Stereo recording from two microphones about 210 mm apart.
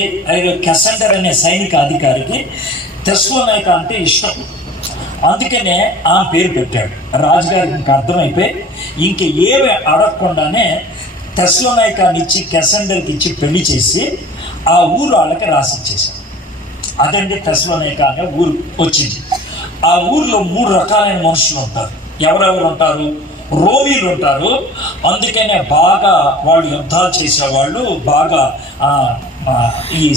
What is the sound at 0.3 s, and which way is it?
A man's voice, 25° left (ahead or behind).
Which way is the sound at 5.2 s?
20° left (ahead or behind).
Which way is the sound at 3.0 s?
25° left (ahead or behind).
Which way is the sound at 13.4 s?
20° left (ahead or behind).